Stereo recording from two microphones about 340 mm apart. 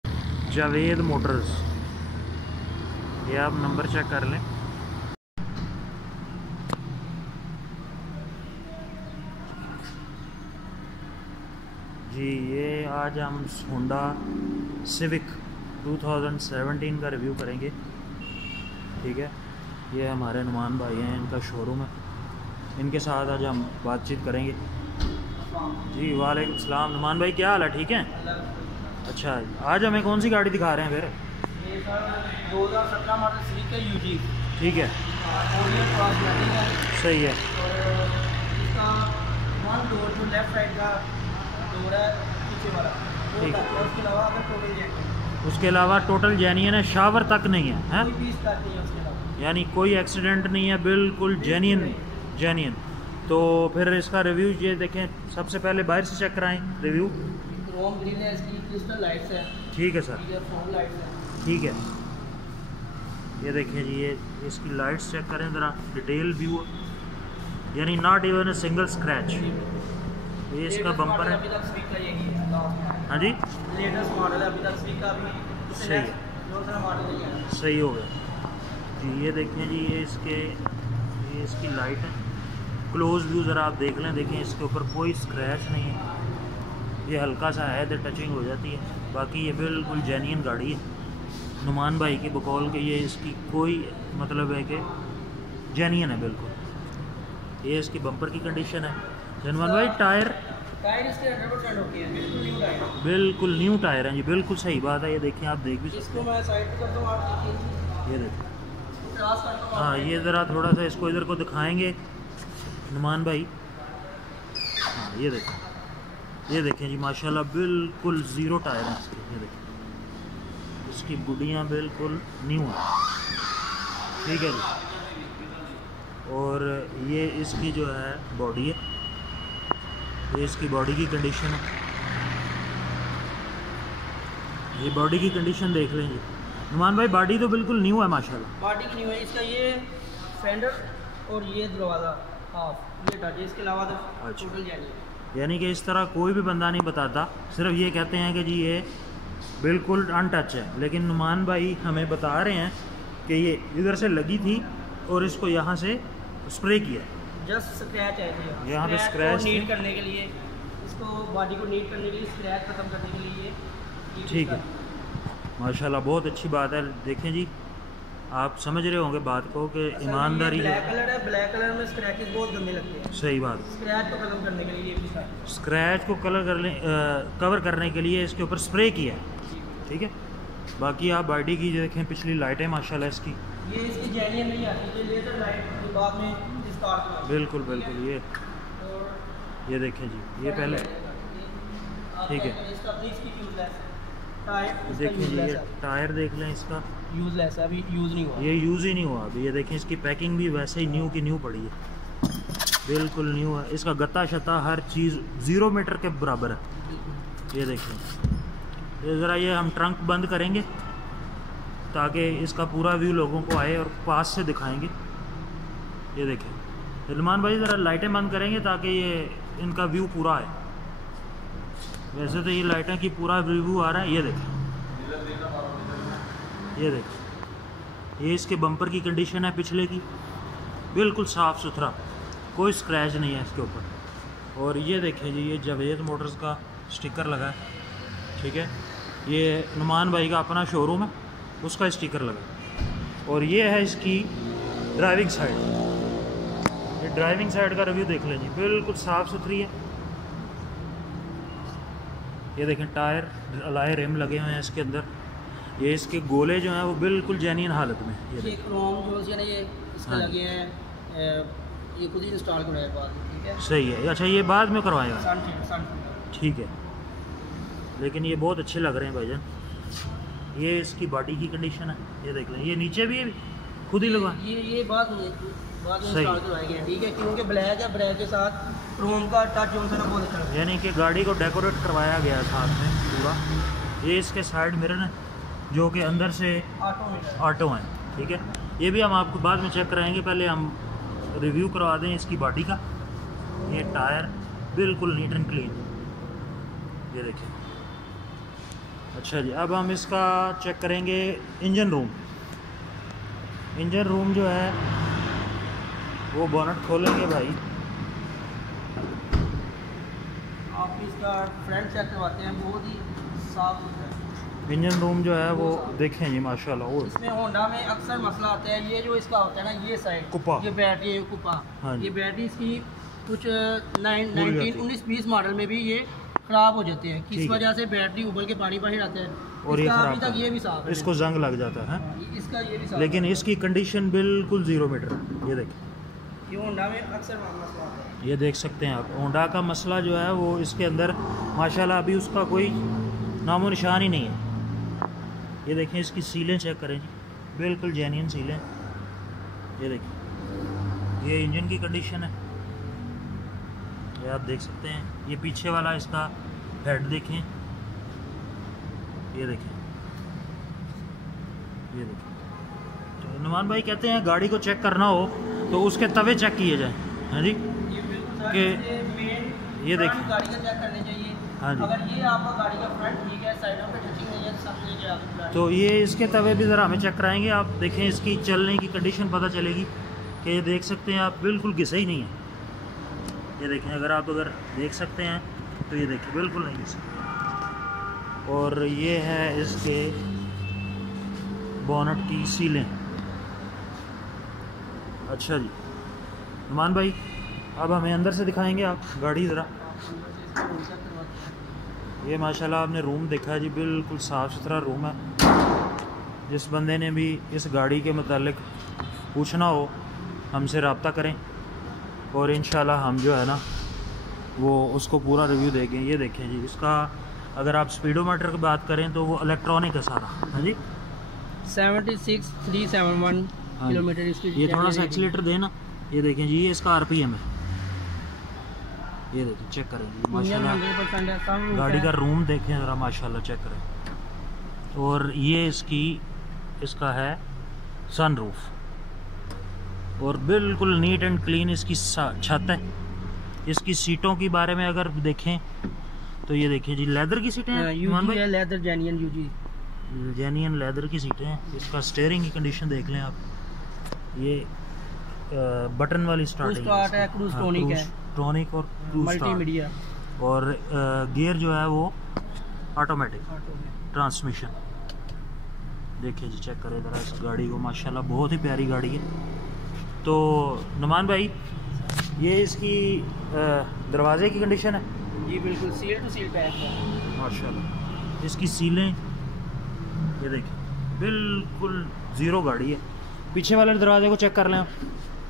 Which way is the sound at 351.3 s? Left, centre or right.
Centre.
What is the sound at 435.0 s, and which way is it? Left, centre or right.
Speech, centre.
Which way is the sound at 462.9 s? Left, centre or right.
Centre.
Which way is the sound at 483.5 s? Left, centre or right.
Centre.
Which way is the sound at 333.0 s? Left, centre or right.
Centre.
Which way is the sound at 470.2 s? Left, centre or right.
Centre.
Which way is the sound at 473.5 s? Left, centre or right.
Centre.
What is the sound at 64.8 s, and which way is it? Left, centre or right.
Speech, centre.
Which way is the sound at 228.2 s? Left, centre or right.
Centre.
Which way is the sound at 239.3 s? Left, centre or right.
Centre.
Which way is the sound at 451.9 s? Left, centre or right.
Centre.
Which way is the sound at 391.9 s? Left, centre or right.
Centre.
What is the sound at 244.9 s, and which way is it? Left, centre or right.
Speech, centre.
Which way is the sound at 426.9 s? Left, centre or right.
Centre.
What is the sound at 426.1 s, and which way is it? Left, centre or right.
Speech, left.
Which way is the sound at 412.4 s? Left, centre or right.
Centre.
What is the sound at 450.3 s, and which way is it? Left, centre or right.
Speech, centre.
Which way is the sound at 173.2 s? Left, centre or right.
Centre.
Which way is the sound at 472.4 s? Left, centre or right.
Left.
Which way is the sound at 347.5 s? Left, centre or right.
Centre.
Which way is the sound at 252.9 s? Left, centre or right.
Centre.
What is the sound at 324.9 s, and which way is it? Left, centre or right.
A man's voice, right.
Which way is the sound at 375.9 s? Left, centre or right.
Centre.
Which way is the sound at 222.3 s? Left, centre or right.
Centre.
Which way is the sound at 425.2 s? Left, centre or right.
Centre.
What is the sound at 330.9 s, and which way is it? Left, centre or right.
Speech, centre.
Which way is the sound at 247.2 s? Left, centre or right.
Centre.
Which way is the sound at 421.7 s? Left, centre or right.
Right.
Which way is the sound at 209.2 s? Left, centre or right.
Centre.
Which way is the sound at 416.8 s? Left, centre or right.
Centre.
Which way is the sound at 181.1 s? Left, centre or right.
Centre.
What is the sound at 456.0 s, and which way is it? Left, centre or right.
Speech, centre.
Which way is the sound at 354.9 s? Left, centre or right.
Centre.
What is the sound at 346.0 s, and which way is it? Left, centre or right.
Speech, centre.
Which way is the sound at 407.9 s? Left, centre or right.
Left.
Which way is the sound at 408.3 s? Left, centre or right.
Centre.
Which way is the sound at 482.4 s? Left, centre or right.
Centre.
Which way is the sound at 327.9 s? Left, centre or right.
Centre.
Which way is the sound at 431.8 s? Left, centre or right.
Centre.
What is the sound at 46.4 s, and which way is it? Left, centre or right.
Speech, centre.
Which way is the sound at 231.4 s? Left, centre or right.
Centre.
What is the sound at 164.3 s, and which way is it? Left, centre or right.
Speech, centre.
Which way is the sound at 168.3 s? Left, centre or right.
Centre.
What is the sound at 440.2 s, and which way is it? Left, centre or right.
Speech, centre.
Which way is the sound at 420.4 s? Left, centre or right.
Right.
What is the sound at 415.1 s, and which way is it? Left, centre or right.
Speech, left.